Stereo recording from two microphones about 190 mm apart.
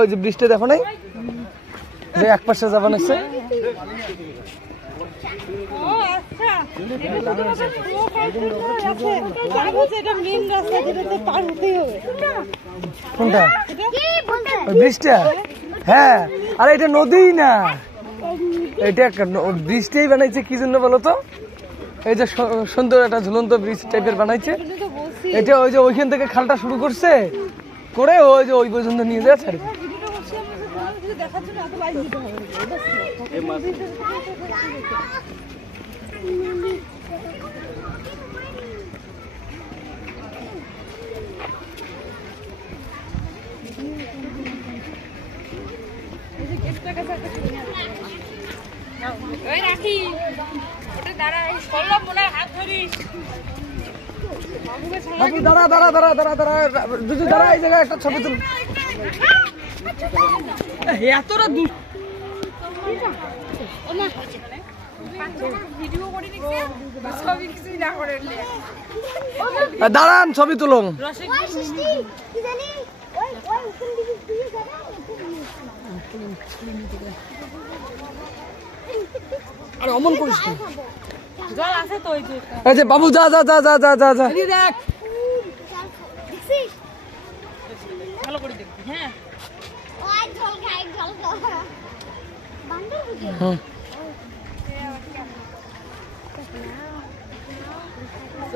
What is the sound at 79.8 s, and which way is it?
Speech, 35° left (ahead or behind).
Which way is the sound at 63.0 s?
40° left (ahead or behind).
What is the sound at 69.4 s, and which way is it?
Speech, 5° left (ahead or behind).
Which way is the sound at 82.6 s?
20° left (ahead or behind).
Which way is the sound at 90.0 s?
35° left (ahead or behind).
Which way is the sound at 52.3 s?
55° left (ahead or behind).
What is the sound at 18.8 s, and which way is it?
Speech, 10° right (ahead or behind).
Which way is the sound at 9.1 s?
35° right (ahead or behind).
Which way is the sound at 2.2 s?
15° right (ahead or behind).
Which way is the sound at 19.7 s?
10° right (ahead or behind).